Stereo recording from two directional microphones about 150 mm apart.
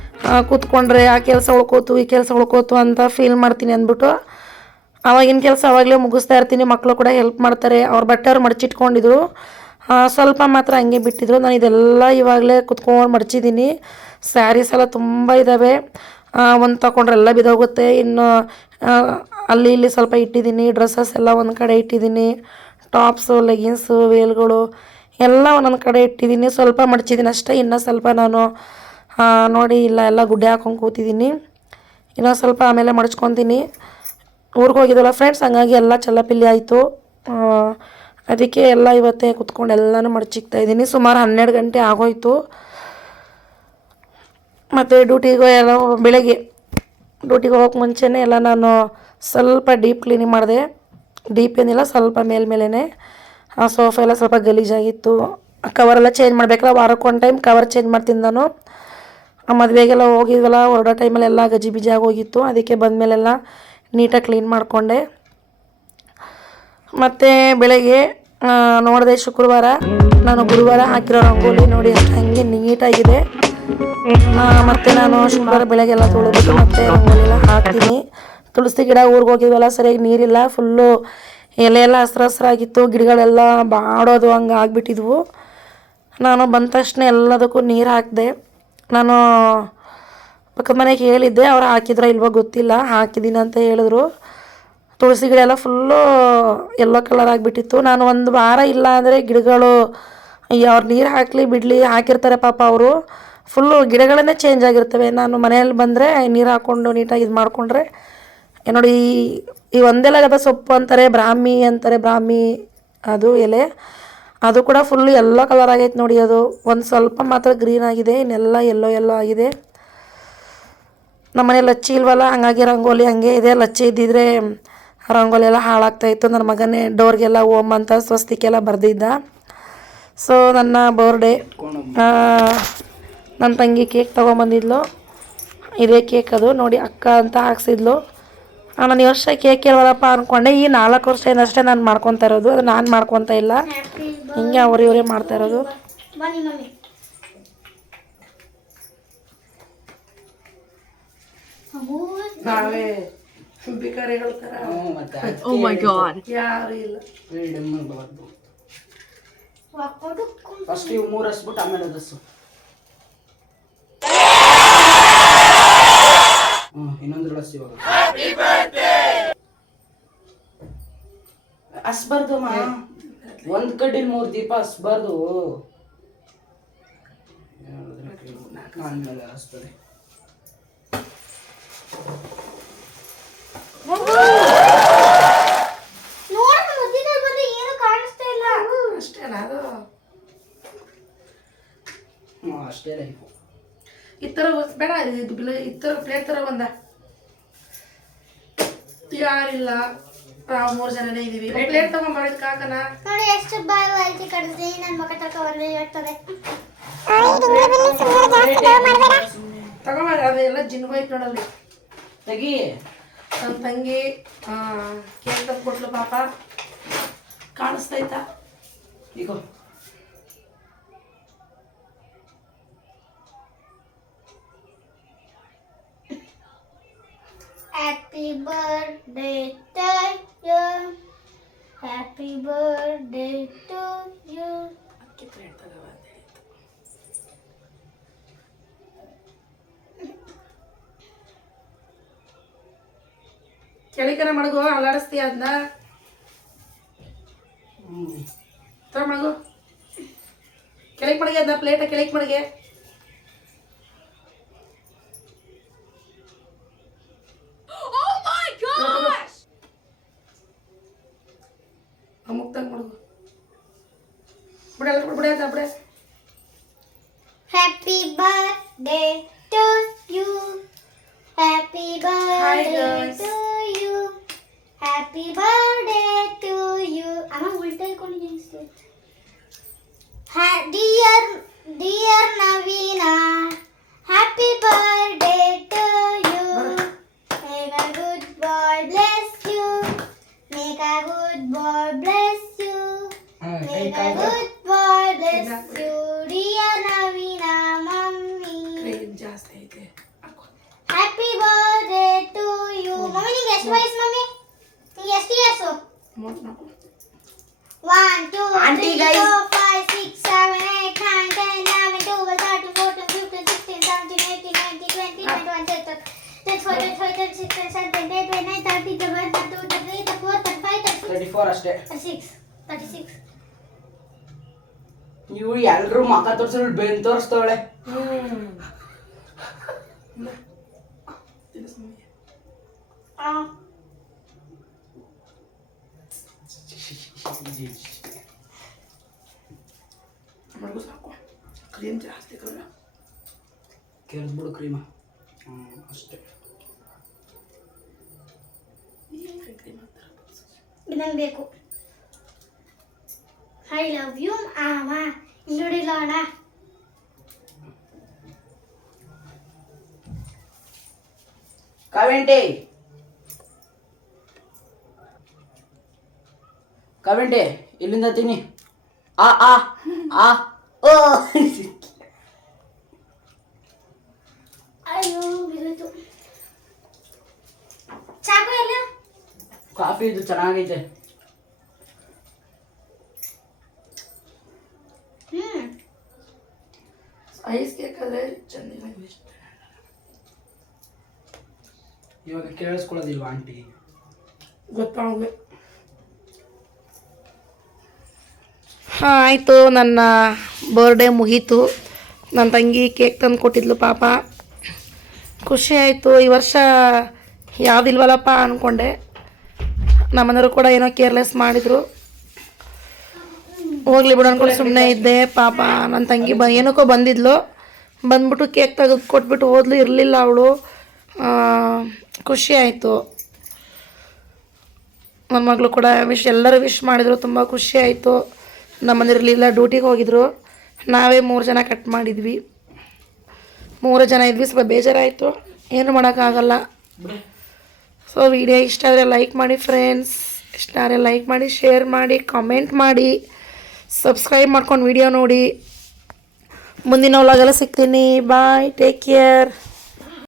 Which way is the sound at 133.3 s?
5° right (ahead or behind).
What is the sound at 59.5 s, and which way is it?
Speech, 5° left (ahead or behind).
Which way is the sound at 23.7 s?
5° right (ahead or behind).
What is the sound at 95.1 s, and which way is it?
Speech, 5° left (ahead or behind).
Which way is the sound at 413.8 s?
20° right (ahead or behind).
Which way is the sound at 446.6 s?
15° right (ahead or behind).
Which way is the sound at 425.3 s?
10° right (ahead or behind).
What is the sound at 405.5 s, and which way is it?
Speech, 15° right (ahead or behind).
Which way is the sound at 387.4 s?
5° right (ahead or behind).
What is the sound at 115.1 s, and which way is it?
Speech, centre (ahead or behind).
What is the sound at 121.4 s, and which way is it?
A woman's voice, 5° right (ahead or behind).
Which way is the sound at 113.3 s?
Centre (ahead or behind).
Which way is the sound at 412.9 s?
15° right (ahead or behind).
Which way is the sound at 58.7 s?
Centre (ahead or behind).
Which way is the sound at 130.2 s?
5° right (ahead or behind).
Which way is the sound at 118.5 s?
Centre (ahead or behind).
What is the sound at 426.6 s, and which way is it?
Speech, 15° right (ahead or behind).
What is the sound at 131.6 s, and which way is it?
Speech, 20° right (ahead or behind).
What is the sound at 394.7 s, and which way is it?
A woman's voice, 15° right (ahead or behind).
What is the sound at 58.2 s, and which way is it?
Speech, 15° left (ahead or behind).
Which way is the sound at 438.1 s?
15° right (ahead or behind).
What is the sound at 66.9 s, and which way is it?
Speech, centre (ahead or behind).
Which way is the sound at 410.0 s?
15° right (ahead or behind).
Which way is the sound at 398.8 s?
15° right (ahead or behind).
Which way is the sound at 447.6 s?
30° right (ahead or behind).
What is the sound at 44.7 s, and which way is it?
Speech, centre (ahead or behind).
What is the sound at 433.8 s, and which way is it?
Speech, 15° right (ahead or behind).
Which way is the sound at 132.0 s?
5° right (ahead or behind).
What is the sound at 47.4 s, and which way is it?
Speech, 5° right (ahead or behind).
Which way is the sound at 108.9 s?
Centre (ahead or behind).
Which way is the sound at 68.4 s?
5° left (ahead or behind).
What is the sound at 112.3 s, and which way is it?
Speech, 25° right (ahead or behind).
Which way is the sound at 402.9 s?
15° right (ahead or behind).